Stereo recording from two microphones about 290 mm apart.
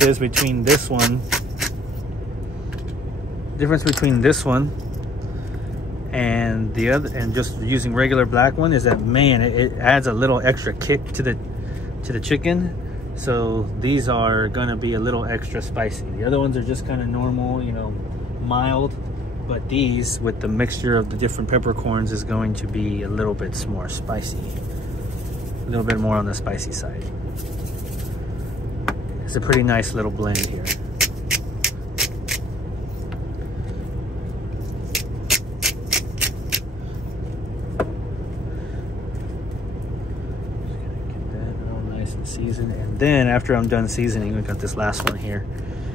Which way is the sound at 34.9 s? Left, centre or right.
Centre.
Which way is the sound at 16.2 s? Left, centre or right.
Centre.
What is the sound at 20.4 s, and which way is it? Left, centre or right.
Speech, centre.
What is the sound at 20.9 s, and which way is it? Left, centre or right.
Speech, right.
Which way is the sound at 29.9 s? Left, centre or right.
Centre.